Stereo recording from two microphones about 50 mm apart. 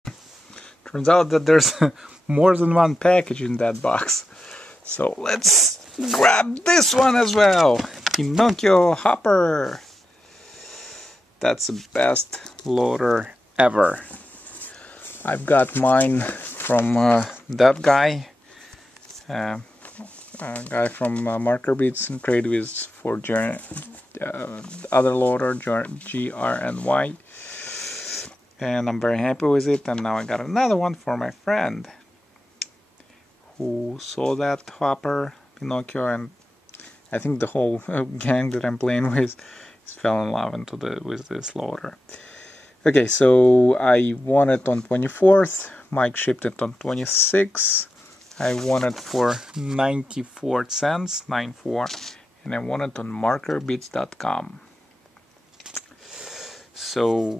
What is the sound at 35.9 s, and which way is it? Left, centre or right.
Speech, left.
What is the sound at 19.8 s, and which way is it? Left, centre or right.
Speech, left.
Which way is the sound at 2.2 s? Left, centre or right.
Centre.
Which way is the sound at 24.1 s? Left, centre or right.
Left.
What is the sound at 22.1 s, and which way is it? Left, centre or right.
Speech, left.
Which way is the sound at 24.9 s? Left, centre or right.
Left.